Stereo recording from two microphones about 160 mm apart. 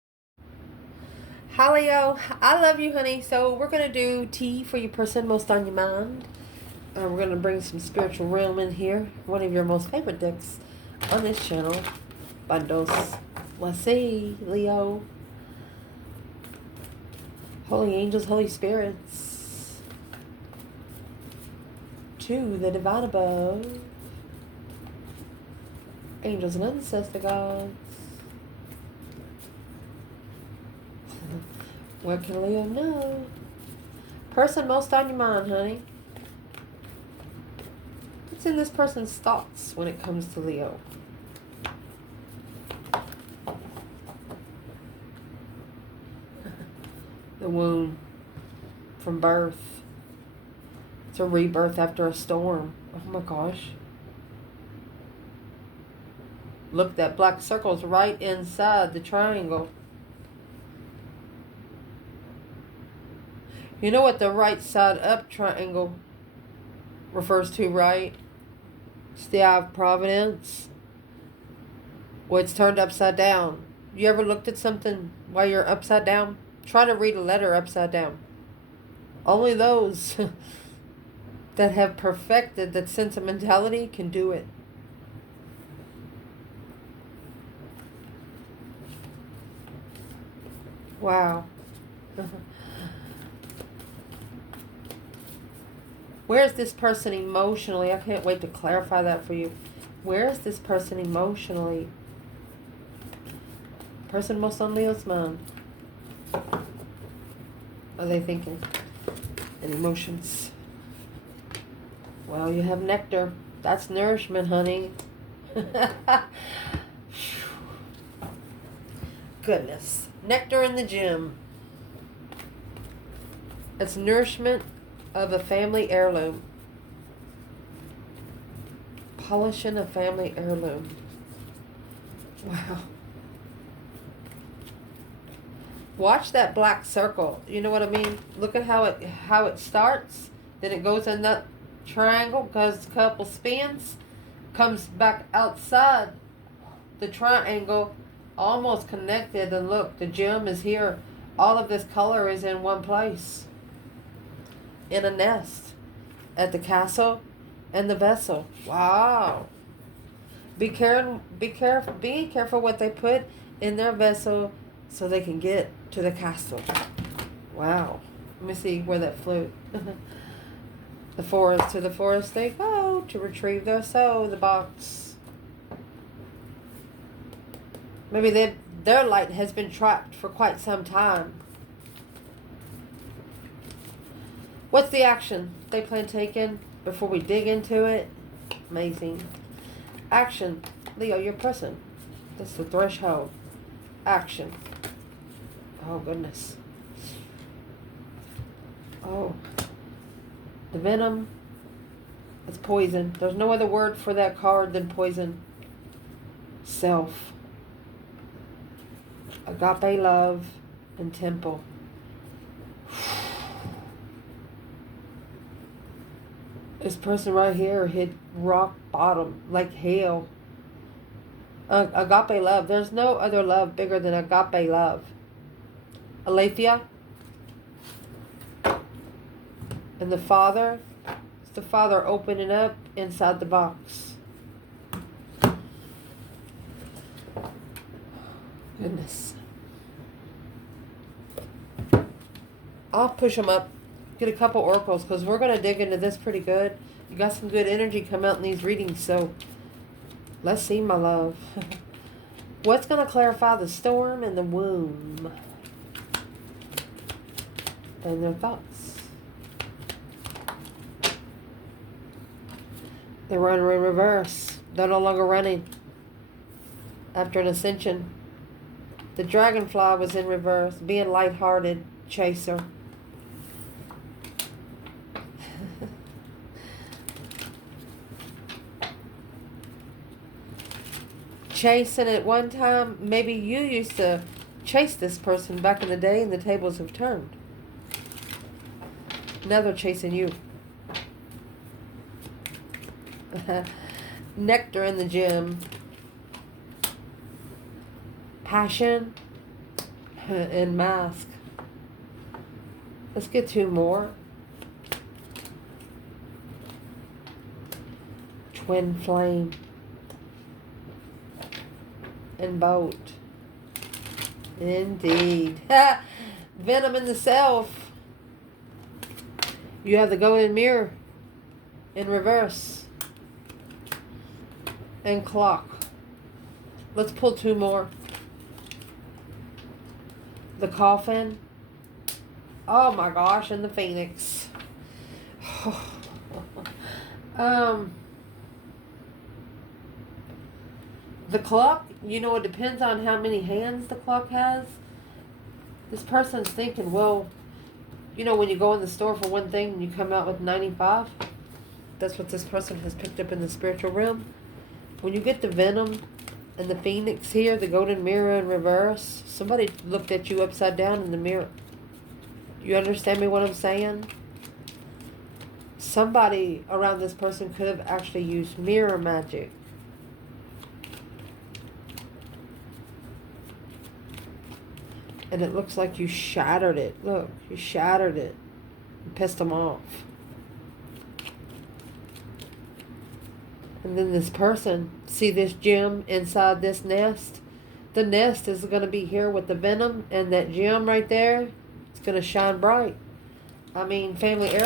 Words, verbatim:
Hi Leo, I love you, honey. So we're going to do tea for your person most on your mind. Uh, we're going to bring some spiritual realm in here. One of your most favorite decks on this channel. Bandos. Let's see, Leo. Holy angels, holy spirits. To the divine above. Angels and ancestor gods. What can Leo know? Person most on your mind, honey. What's in this person's thoughts when it comes to Leo? The womb from birth. It's a rebirth after a storm. Oh my gosh. Look, that black circle's right inside the triangle. You know what the right side up triangle refers to, right? It's the Eye of Providence. Well, it's turned upside down. You ever looked at something while you're upside down? Try to read a letter upside down. Only those that have perfected that sentimentality can do it. Wow. Where's this person emotionally? I can't wait to clarify that for you. Where is this person emotionally? Person most on Leo's mind. What are they thinking? And emotions. Well, you have nectar. That's nourishment, honey. Goodness. Nectar in the gym. It's nourishment of a family heirloom. Polishing a family heirloom. Wow. Watch that black circle. You know what I mean? Look at how it how it starts. Then it goes in that triangle, goes a couple spins, comes back outside the triangle, almost connected, and look, the gem is here. All of this color is in one place. In a nest. At the castle and the vessel. Wow. Be careful, be careful, be careful what they put in their vessel so they can get to the castle. Wow. Let me see where that flew. The forest, to the forest they go to retrieve their soul, the box. Maybe they, their light has been trapped for quite some time. What's the action they plan taking before we dig into it? Amazing. Action. Leo, your person. That's the threshold. Action. Oh, goodness. Oh. The venom It's poison. There's no other word for that card than poison. Self. Agape love and temple. This person right here hit rock bottom, like hell. Uh, agape love. There's no other love bigger than agape love. Aletheia. And the Father. It's the Father opening up inside the box. Goodness. I'll push them up. Get a couple oracles because we're going to dig into this pretty good. You got some good energy come out in these readings, so let's see, my love. What's going to clarify the storm and the womb? And their thoughts. They're running in reverse. They're no longer running after an ascension. The dragonfly was in reverse, being lighthearted, chaser. Chasing at one time, maybe you used to chase this person back in the day and the tables have turned. Now they're chasing you. Nectar in the gym. Passion and mask. Let's get two more. Twin flame. And boat. Indeed. Venom in the self. You have the golden mirror in reverse. And clock. Let's pull two more. The coffin. Oh my gosh, and the phoenix. um... The clock, you know, it depends on how many hands the clock has. This person's thinking, well, you know, when you go in the store for one thing and you come out with ninety-five, that's what this person has picked up in the spiritual realm. When you get the venom and the phoenix here, the golden mirror in reverse, somebody looked at you upside down in the mirror. You understand me what I'm saying? Somebody around this person could have actually used mirror magic. And it looks like you shattered it. Look, you shattered it. And pissed them off. And then this person, see this gem inside this nest? The nest is going to be here with the venom. And that gem right there, it's going to shine bright. I mean, family heirloom.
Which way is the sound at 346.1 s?
40° right (ahead or behind).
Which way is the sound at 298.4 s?
50° right (ahead or behind).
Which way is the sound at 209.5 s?
45° right (ahead or behind).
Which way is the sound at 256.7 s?
35° right (ahead or behind).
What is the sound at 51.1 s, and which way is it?
Speech, 45° right (ahead or behind).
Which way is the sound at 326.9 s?
50° right (ahead or behind).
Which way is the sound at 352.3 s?
55° right (ahead or behind).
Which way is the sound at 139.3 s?
45° right (ahead or behind).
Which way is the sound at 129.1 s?
55° right (ahead or behind).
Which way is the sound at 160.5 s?
55° right (ahead or behind).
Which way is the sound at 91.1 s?
50° right (ahead or behind).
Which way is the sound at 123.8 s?
55° right (ahead or behind).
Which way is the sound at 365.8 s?
50° right (ahead or behind).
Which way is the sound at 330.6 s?
45° right (ahead or behind).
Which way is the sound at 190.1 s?
50° right (ahead or behind).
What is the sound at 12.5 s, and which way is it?
A woman's voice, 50° right (ahead or behind).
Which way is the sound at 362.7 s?
50° right (ahead or behind).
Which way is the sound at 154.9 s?
55° right (ahead or behind).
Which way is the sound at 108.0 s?
50° right (ahead or behind).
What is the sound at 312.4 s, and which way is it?
Speech, 50° right (ahead or behind).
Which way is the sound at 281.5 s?
55° right (ahead or behind).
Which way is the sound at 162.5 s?
55° right (ahead or behind).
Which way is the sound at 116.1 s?
45° right (ahead or behind).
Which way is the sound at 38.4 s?
55° right (ahead or behind).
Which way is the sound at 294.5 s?
50° right (ahead or behind).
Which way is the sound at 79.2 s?
50° right (ahead or behind).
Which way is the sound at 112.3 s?
45° right (ahead or behind).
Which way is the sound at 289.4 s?
50° right (ahead or behind).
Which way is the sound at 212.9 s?
45° right (ahead or behind).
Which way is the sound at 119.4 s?
55° right (ahead or behind).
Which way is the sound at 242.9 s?
50° right (ahead or behind).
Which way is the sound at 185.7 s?
50° right (ahead or behind).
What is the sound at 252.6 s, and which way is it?
Speech, 50° right (ahead or behind).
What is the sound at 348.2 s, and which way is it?
A woman's voice, 45° right (ahead or behind).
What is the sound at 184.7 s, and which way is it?
A woman's voice, 50° right (ahead or behind).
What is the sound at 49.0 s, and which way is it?
Speech, 45° right (ahead or behind).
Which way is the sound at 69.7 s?
50° right (ahead or behind).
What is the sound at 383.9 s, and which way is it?
A woman's voice, 50° right (ahead or behind).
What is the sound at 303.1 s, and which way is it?
Speech, 45° right (ahead or behind).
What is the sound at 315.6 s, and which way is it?
A woman's voice, 50° right (ahead or behind).